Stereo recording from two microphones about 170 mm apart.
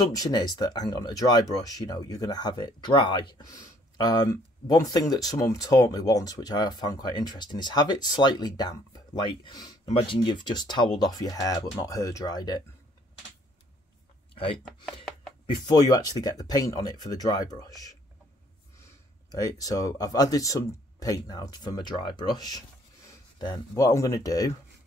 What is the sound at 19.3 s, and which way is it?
Speech, 20° left (ahead or behind).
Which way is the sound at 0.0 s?
20° left (ahead or behind).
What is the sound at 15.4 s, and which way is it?
Speech, 20° left (ahead or behind).